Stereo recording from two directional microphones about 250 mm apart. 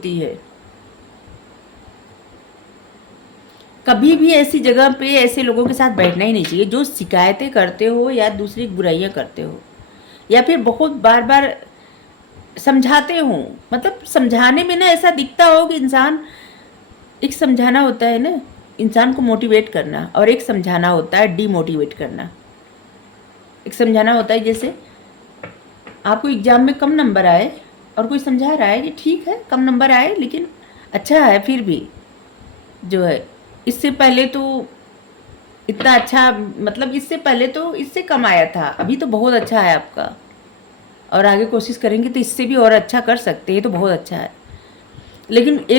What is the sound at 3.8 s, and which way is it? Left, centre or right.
A woman's voice, left.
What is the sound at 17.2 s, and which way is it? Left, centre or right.
A woman's voice, left.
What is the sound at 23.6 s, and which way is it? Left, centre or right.
A woman's voice, left.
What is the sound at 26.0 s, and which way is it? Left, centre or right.
A woman's voice, left.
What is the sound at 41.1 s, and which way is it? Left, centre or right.
A woman's voice, left.